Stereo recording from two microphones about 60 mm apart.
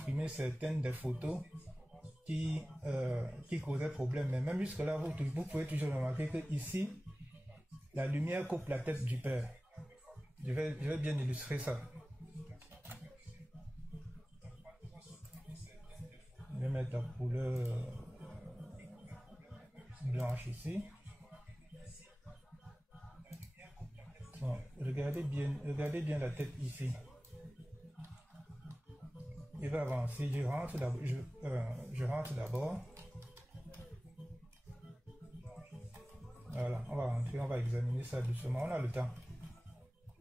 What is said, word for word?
supprimer certaines des photos qui, euh, qui causaient problème. Mais même jusque-là, vous, vous pouvez toujours remarquer que ici, la lumière coupe la tête du père. Je vais, je vais bien illustrer ça. Je vais mettre la couleur blanche ici. Bon, regardez bien, regardez bien la tête ici. Il va avancer. Je rentre d'abord. Je, euh, je rentre d'abord. Voilà, on va rentrer, on va examiner ça doucement. On a le temps.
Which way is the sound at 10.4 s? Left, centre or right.
Right.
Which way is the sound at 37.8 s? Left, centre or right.
Right.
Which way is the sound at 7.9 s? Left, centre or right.
Right.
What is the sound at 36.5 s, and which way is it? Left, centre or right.
Music, right.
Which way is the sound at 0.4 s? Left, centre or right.
Right.